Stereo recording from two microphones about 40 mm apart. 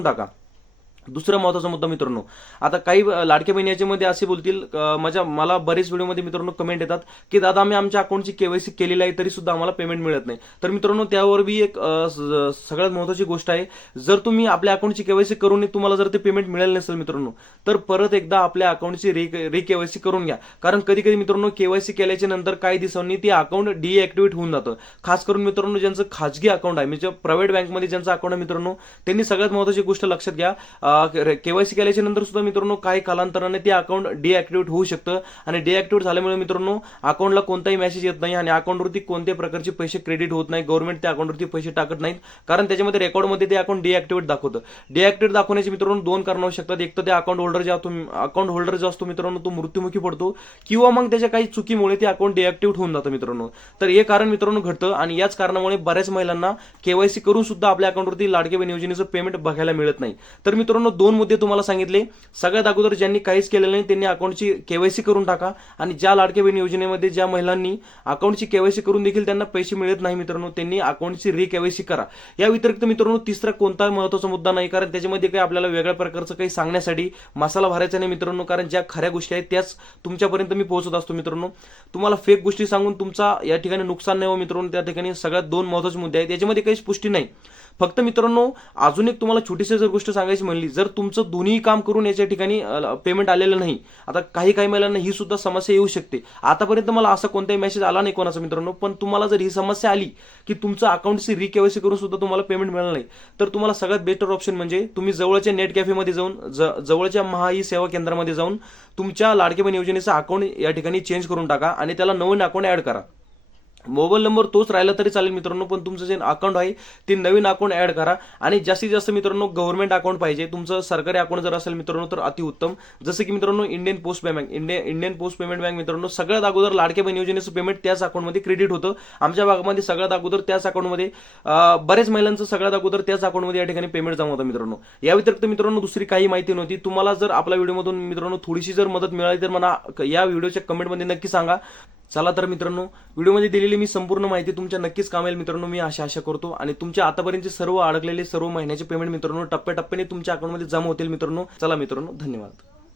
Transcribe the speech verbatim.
टाका. दुसरा महत्त्वाचा मुद्दा मित्रांनो, आता काही लाडक्या बहिणी याच्यामध्ये असे बोलतील, माझ्या मला बरेच व्हिडिओमध्ये मित्रांनो कमेंट येतात की दादा आम्ही आमच्या अकाउंटची केवायसी केलेली आहे तरी सुद्धा आम्हाला पेमेंट मिळत नाही. तर मित्रांनो त्यावर बी एक सगळ्यात महत्त्वाची गोष्ट आहे, जर तुम्ही आपल्या अकाउंटची केवायसी करून तुम्हाला जर ते पेमेंट मिळालं नसेल मित्रांनो तर परत एकदा आपल्या अकाउंटची रि रि केवायसी करून घ्या. कारण कधी कधी मित्रांनो केवायसी केल्याच्या नंतर काही दिवसांनी ते अकाउंट डिएक्टिव्हेट होऊन जातं. खास करून मित्रांनो ज्यांचं खाजगी अकाउंट आहे म्हणजे प्रायव्हेट बँकमध्ये ज्यांचं अकाउंट आहे मित्रांनो त्यांनी सगळ्यात महत्त्वाची गोष्ट लक्षात घ्या, केवायसी केल्याच्या नंतर सुद्धा मित्रांनो काही कालांतराने ते अकाउंट डिएक्टिव्हेट होऊ शकतं आणि डिएक्टिव्हेट झाल्यामुळे मित्रांनो अकाउंटला कोणताही मेसेज येत नाही आणि अकाउंटवरती कोणत्याही प्रकारचे पैसे क्रेडिट होत नाही. गव्हर्नमेंट त्या अकाउंटवरती पैसे टाकत नाहीत कारण त्याच्यामध्ये रेकॉर्डमध्ये ते अकाउंट डिएक्टिव्हेट दाखवतं. डिएक्टिव्हेट दाखवण्याचे मित्रांनो दोन कारण होऊ शकतात. एक तर त्या अकाउंट होल्डर जे अकाउंट होल्डर जो असतो मित्रांनो तो मृत्युमुखी पडतो किंवा मग त्याच्या काही चुकीमुळे ते अकाउंट डिएक्टिव्हेट होऊन जातं मित्रांनो. तर हे कारण मित्रांनो घडतं आणि याच कारणामुळे बऱ्याच महिलांना केवायसी करून सुद्धा आपल्या अकाउंटवरती लाडकी बहीण योजनेचं पेमेंट बघायला मिळत नाही. तर मित्रांनो दोन मुद्दे तुम्हाला सांगितले. सगळ्यात अगोदर ज्यांनी काहीच केलेलं नाही त्यांनी अकाउंटची केवायसी करून टाका आणि ज्या लाडकी बहीण योजनेमध्ये ज्या महिलांनी अकाउंटची केवायसी करून देखील त्यांना पैसे मिळत नाही मित्रांनो त्यांनी अकाउंटची रि केवायसी करा. या व्यतिरिक्त मित्रांनो तिसरा कोणताही महत्त्वाचा मुद्दा नाही कारण त्याच्यामध्ये काही आपल्याला वेगळ्या प्रकारचं काही सांगण्यासाठी मसाला भरायचा नाही मित्रांनो. कारण ज्या खऱ्या गोष्टी आहेत त्याच तुमच्यापर्यंत मी पोहोचत असतो मित्रांनो. तुम्हाला फेक गोष्टी सांगून तुमचा या ठिकाणी नुकसान नाही हो मित्रांनो. त्या ठिकाणी सगळ्यात दोन महत्त्वाचे मुद्दे आहेत, याच्यामध्ये काहीच पुष्टी नाही. फक्त मित्रांनो अजून एक तुम्हाला छोटीशी जर गोष्ट सांगायची म्हणली, जर तुमचं दोन्ही काम करून याच्या ठिकाणी पेमेंट आलेलं नाही, आता काही काही महिलांना ही सुद्धा समस्या येऊ शकते. आतापर्यंत मला असा कोणताही मेसेज आला नाही कोणाचा मित्रांनो, पण तुम्हाला जर ही समस्या आली की तुमचं अकाउंटची रि केवायसी करून सुद्धा तुम्हाला पेमेंट मिळालं नाही तर तुम्हाला सगळ्यात बेटर ऑप्शन म्हणजे तुम्ही जवळच्या नेट कॅफेमध्ये जाऊन जवळच्या महा ई सेवा केंद्रामध्ये जाऊन तुमच्या लाडकी बहीण योजनेचं अकाउंट या ठिकाणी चेंज करून टाका आणि त्याला नवीन अकाउंट ऍड करा. मोबाईल नंबर तोच राहिला तरी चालेल मित्रांनो, पण तुमचं जे अकाउंट आहे ते नवीन अकाउंट ऍड करा आणि जास्तीत जास्त मित्रांनो गव्हर्नमेंट अकाउंट पाहिजे. तुमचं सरकारी अकाउंट जर असेल मित्रांनो तर अतिउत्तम. जसं की मित्रांनो Indian post bank Indian Indian post payment bank मित्रांनो सगळ्यात अगोदर लाडक्या बहीण योजनेचं पेमेंट त्याच अकाउंटमध्ये क्रेडिट होतं. आमच्या भागामध्ये सगळ्यात अगोदर त्याच अकाउंटमध्ये बरेच महिलांचं सगळ्यात अगोदर त्याच अकाउंटमध्ये या ठिकाणी पेमेंट जमा होतं मित्रांनो. या व्यतिरिक्त मित्रांनो दुसरी काही माहिती नव्हती. तुम्हाला जर आपल्या व्हिडिओमधून मित्रांनो थोडीशी जर मदत मिळाली तर मला या व्हिडिओच्या कमेंटमध्ये नक्की सांगा. चला तर मित्रांनो व्हिडिओमध्ये दिलेली मी संपूर्ण माहिती तुमच्या नक्कीच काम येईल मित्रांनो, मी आशा आशा करतो. आणि तुमच्या आतापर्यंतचे सर्व अडकलेले सर्व महिन्याचे पेमेंट मित्रांनो टप्प्याटप्प्याने तुमच्या अकाउंटमध्ये जमा होतील मित्रांनो. चला मित्रांनो धन्यवाद.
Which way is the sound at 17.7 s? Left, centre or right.
Left.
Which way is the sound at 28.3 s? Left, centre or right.
Left.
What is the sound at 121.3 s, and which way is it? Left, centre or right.
Speech, left.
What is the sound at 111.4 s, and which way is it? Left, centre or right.
Speech, left.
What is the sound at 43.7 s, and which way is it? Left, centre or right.
Speech, centre.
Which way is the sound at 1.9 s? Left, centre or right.
Left.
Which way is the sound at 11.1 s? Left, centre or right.
Centre.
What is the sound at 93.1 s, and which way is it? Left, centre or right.
Speech, centre.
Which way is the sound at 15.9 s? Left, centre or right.
Centre.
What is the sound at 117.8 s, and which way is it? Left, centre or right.
Speech, left.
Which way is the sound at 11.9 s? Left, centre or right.
Left.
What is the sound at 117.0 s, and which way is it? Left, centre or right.
Speech, left.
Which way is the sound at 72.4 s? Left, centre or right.
Centre.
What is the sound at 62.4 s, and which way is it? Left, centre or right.
Speech, left.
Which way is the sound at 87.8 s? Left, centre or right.
Left.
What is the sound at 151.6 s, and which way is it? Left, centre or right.
Speech, left.